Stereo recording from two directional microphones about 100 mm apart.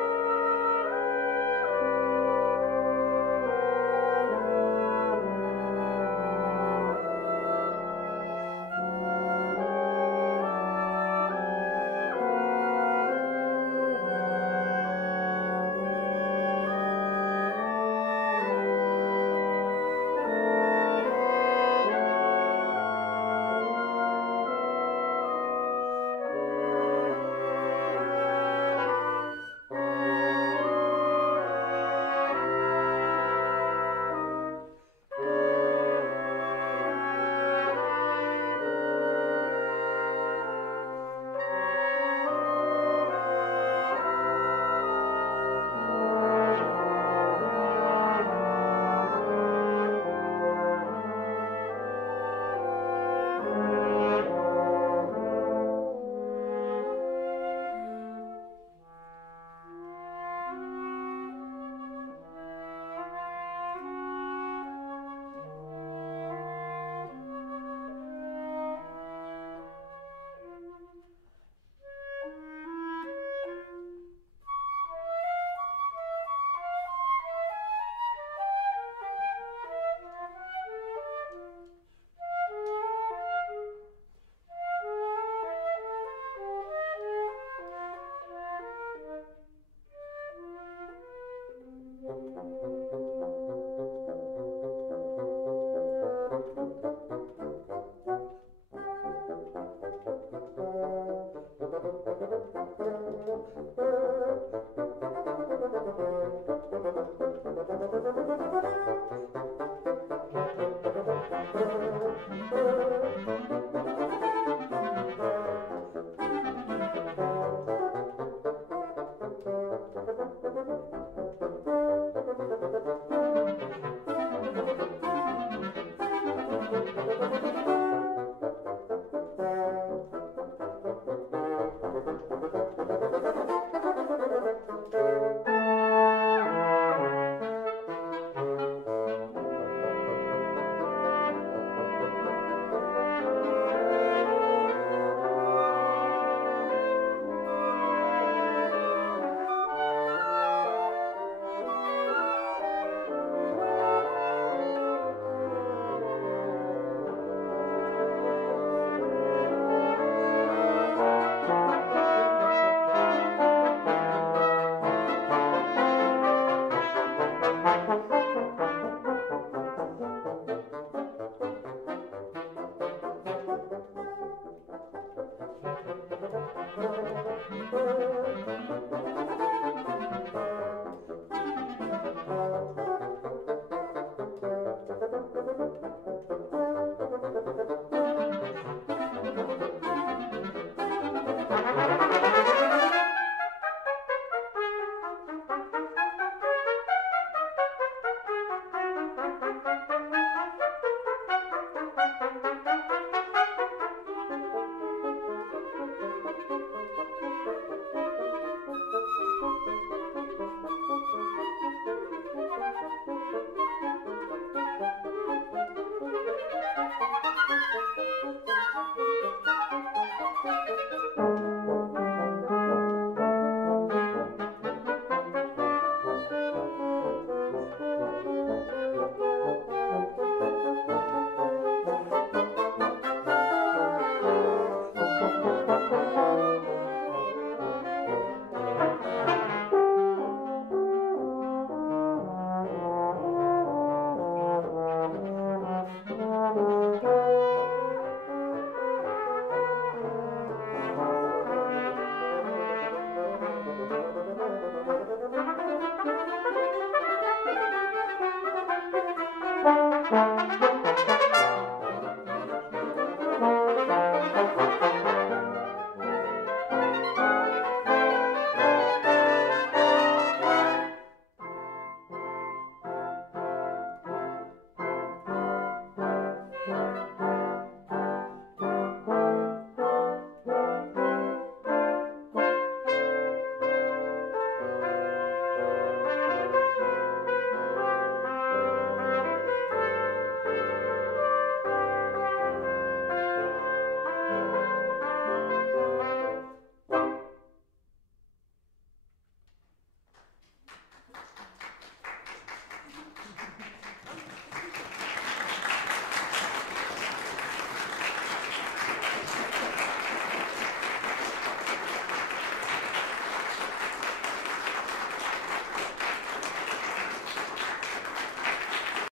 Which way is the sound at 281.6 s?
30° left (ahead or behind).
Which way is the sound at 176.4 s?
30° right (ahead or behind).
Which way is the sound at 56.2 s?
30° right (ahead or behind).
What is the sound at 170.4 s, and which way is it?
Brass instrument, 30° right (ahead or behind).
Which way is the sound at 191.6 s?
35° left (ahead or behind).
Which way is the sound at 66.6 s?
60° right (ahead or behind).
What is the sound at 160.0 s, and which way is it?
Brass instrument, 40° left (ahead or behind).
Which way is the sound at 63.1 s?
60° right (ahead or behind).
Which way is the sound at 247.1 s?
35° left (ahead or behind).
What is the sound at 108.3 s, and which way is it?
Brass instrument, 20° right (ahead or behind).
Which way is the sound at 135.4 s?
25° left (ahead or behind).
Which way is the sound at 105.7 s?
20° right (ahead or behind).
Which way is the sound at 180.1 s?
25° right (ahead or behind).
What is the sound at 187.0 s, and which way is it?
Brass instrument, 5° right (ahead or behind).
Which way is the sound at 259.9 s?
30° left (ahead or behind).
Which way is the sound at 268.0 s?
35° left (ahead or behind).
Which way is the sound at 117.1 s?
30° right (ahead or behind).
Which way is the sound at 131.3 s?
15° right (ahead or behind).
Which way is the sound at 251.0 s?
30° left (ahead or behind).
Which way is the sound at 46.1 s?
35° left (ahead or behind).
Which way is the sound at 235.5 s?
15° left (ahead or behind).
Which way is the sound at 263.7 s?
25° left (ahead or behind).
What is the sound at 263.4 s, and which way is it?
Brass instrument, 5° left (ahead or behind).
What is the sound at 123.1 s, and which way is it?
Brass instrument, 30° right (ahead or behind).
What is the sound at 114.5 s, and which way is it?
Brass instrument, 30° right (ahead or behind).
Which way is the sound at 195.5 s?
30° left (ahead or behind).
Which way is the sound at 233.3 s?
20° right (ahead or behind).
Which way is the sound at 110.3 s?
30° right (ahead or behind).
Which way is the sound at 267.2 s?
25° left (ahead or behind).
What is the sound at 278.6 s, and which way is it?
Brass instrument, 30° left (ahead or behind).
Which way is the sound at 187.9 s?
35° right (ahead or behind).